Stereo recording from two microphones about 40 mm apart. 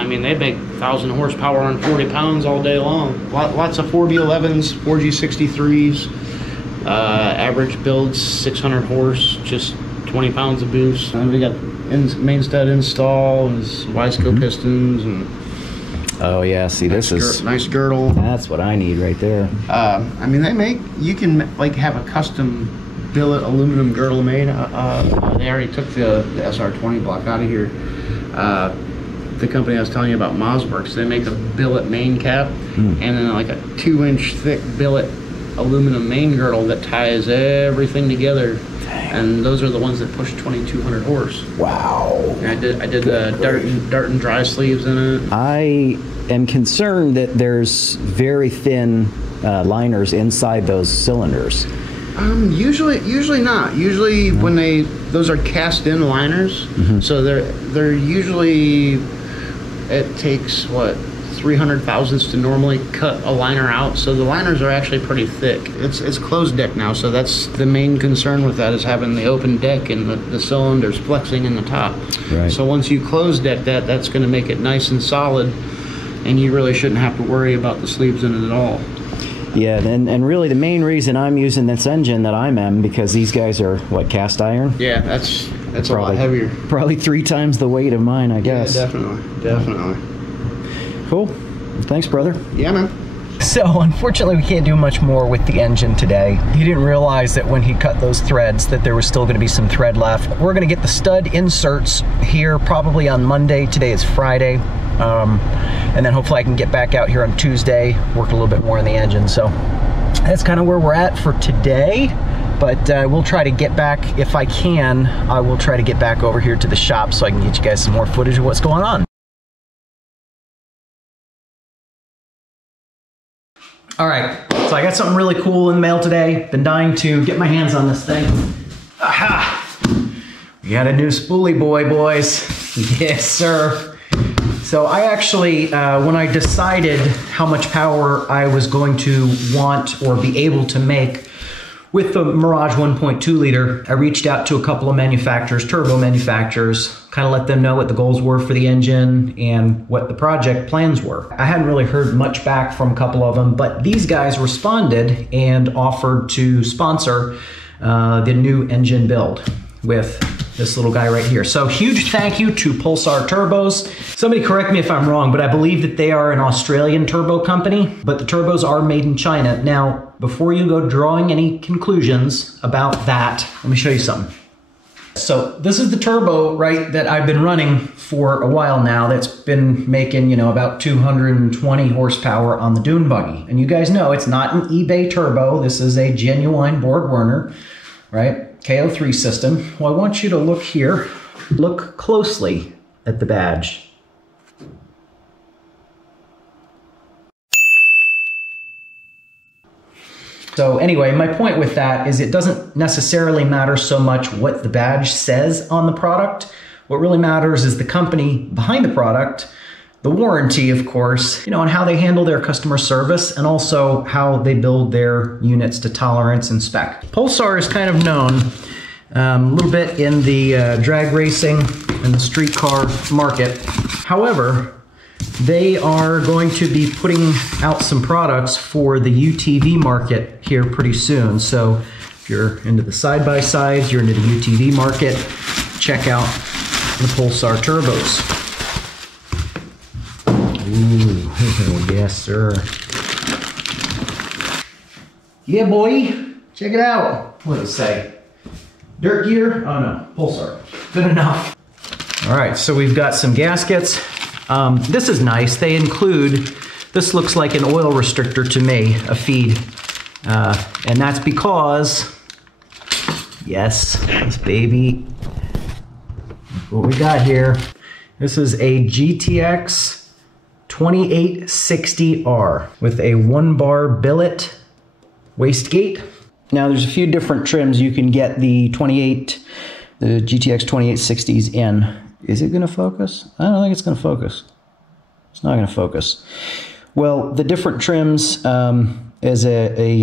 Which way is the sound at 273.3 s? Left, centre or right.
Right.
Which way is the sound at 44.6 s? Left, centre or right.
Centre.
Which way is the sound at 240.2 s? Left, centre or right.
Centre.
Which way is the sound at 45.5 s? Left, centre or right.
Right.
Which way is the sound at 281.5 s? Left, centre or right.
Right.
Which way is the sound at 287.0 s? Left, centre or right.
Right.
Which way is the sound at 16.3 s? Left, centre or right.
Right.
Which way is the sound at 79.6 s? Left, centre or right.
Right.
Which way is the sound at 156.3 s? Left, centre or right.
Centre.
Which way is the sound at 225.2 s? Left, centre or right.
Centre.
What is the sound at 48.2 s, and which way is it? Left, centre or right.
Speech, right.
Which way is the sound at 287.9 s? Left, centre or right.
Left.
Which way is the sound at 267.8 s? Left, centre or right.
Right.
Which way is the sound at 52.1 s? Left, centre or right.
Centre.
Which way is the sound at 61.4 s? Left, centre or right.
Right.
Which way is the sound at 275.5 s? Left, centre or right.
Right.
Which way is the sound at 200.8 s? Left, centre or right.
Right.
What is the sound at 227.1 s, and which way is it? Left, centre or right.
Speech, centre.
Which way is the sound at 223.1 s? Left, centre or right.
Centre.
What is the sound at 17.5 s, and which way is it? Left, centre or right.
Speech, centre.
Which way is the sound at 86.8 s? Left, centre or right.
Right.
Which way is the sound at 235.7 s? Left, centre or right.
Centre.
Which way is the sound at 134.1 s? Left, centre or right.
Centre.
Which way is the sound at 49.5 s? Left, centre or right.
Right.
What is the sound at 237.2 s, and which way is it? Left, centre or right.
Speech, right.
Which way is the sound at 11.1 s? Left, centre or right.
Centre.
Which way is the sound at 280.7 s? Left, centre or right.
Left.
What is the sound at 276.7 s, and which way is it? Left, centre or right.
Speech, right.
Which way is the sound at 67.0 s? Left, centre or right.
Centre.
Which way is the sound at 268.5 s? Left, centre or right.
Right.